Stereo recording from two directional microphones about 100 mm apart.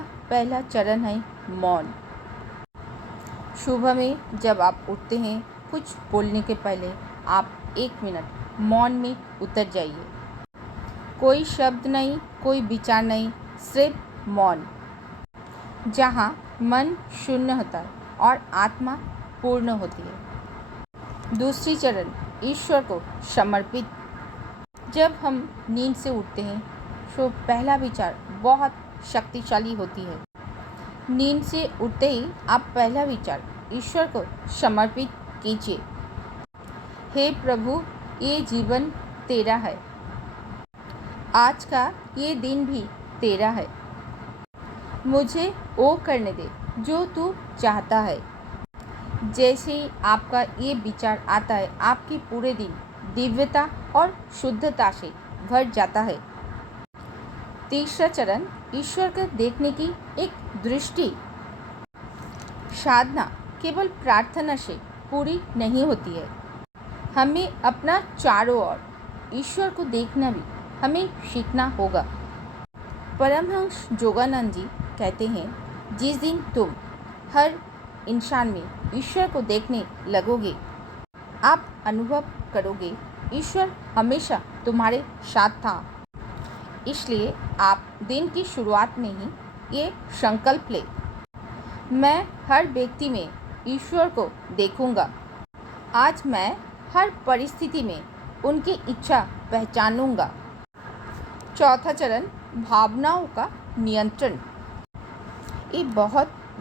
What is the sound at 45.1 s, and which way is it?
A woman's voice, 30° right (ahead or behind).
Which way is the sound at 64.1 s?
30° right (ahead or behind).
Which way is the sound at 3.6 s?
30° right (ahead or behind).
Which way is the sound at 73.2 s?
35° right (ahead or behind).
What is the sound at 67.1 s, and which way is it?
A woman's voice, 35° right (ahead or behind).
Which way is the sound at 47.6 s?
35° right (ahead or behind).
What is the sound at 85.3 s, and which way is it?
A woman's voice, 40° right (ahead or behind).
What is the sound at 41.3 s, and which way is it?
A woman's voice, 35° right (ahead or behind).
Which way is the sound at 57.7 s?
30° right (ahead or behind).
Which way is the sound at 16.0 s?
30° right (ahead or behind).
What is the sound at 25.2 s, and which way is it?
A woman's voice, 40° right (ahead or behind).